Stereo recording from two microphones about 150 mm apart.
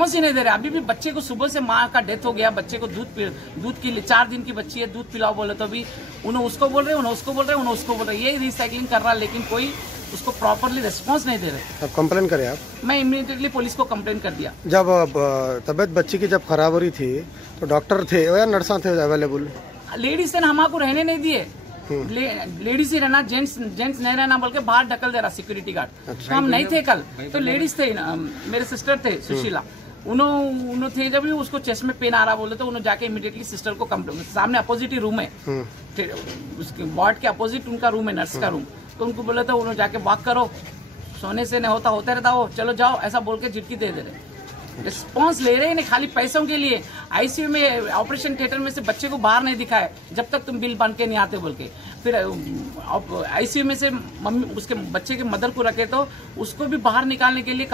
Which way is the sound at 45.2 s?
40° right (ahead or behind).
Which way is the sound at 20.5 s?
40° right (ahead or behind).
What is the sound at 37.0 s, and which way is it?
A woman's voice, 40° right (ahead or behind).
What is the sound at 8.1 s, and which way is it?
Speech, 40° right (ahead or behind).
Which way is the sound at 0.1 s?
40° right (ahead or behind).